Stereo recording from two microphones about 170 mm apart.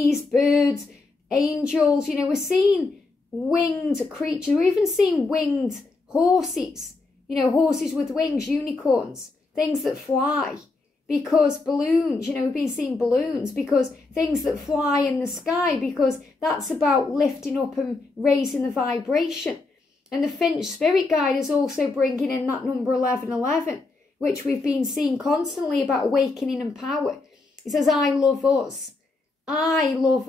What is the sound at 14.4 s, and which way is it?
Speech, 5° right (ahead or behind).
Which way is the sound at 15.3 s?
Centre (ahead or behind).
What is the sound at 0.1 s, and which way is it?
Speech, 5° right (ahead or behind).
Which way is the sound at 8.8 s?
20° left (ahead or behind).